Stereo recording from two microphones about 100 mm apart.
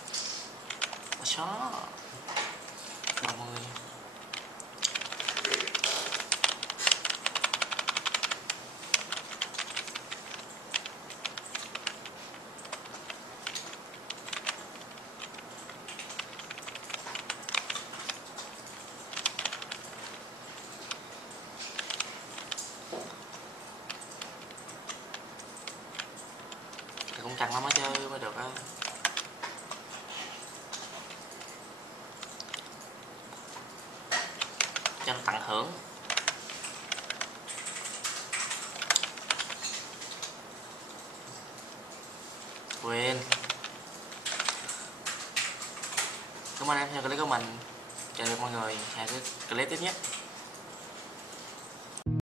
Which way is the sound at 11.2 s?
5° left (ahead or behind).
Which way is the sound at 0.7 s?
10° left (ahead or behind).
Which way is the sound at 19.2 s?
15° left (ahead or behind).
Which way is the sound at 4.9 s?
10° left (ahead or behind).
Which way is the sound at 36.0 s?
15° left (ahead or behind).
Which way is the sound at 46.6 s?
5° right (ahead or behind).